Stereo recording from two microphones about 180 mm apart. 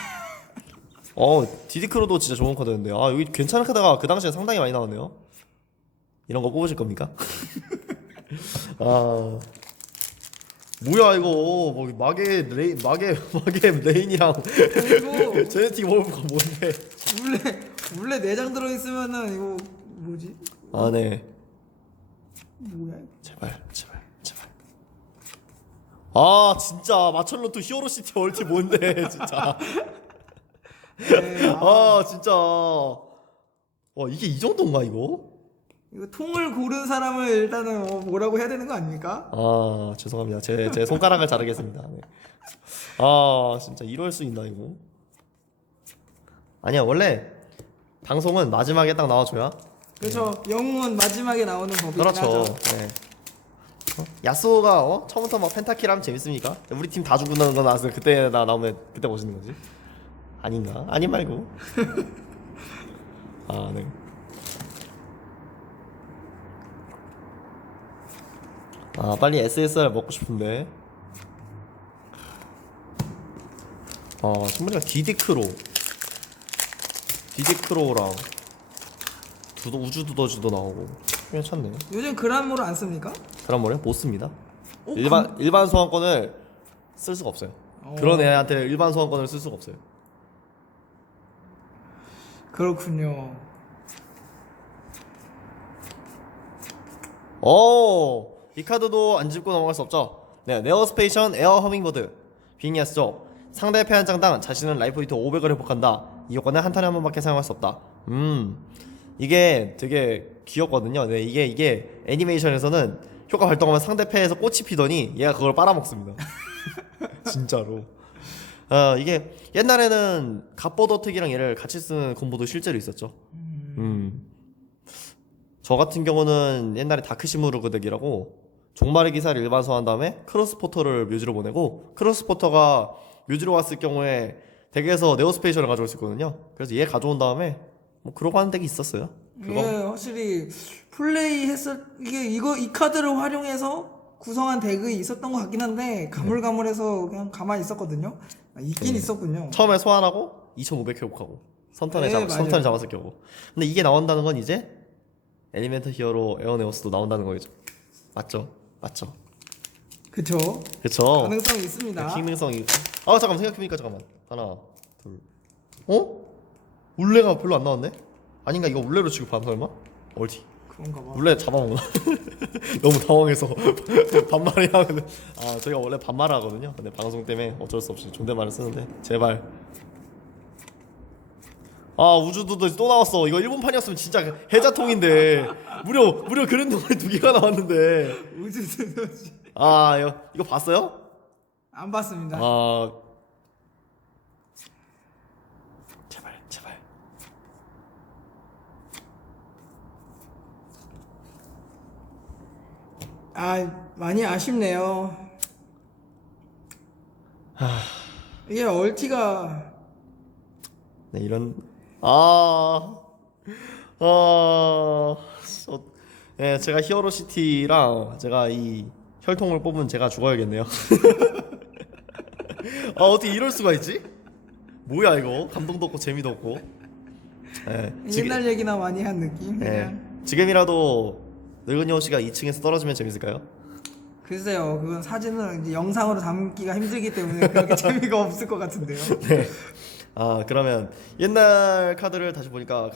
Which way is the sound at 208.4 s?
Centre (ahead or behind).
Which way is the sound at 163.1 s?
50° left (ahead or behind).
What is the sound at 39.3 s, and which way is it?
A man's voice, 55° left (ahead or behind).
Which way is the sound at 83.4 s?
35° left (ahead or behind).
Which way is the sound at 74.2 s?
45° left (ahead or behind).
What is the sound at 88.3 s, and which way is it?
A man's voice, 55° left (ahead or behind).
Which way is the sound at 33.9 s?
55° left (ahead or behind).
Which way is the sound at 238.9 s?
50° left (ahead or behind).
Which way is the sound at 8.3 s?
55° left (ahead or behind).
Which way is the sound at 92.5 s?
Centre (ahead or behind).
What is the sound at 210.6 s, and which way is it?
Camera, 45° left (ahead or behind).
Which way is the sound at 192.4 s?
45° left (ahead or behind).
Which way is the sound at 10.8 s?
50° left (ahead or behind).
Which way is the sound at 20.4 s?
45° left (ahead or behind).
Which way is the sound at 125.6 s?
45° left (ahead or behind).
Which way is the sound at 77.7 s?
50° left (ahead or behind).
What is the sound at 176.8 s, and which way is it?
Speech, 45° left (ahead or behind).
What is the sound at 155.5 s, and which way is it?
Speech, 50° left (ahead or behind).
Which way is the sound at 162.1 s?
50° left (ahead or behind).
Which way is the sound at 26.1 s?
40° left (ahead or behind).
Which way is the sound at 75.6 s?
10° left (ahead or behind).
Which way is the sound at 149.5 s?
50° left (ahead or behind).